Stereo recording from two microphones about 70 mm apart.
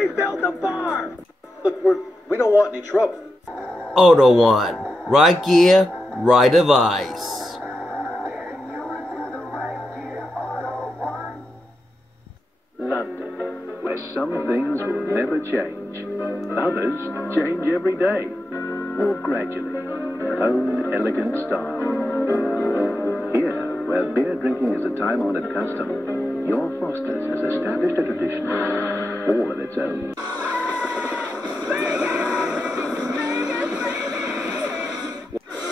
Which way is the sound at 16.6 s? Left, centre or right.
Right.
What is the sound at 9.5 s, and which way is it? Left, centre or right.
Music, right.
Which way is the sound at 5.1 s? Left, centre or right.
Centre.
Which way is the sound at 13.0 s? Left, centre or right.
Right.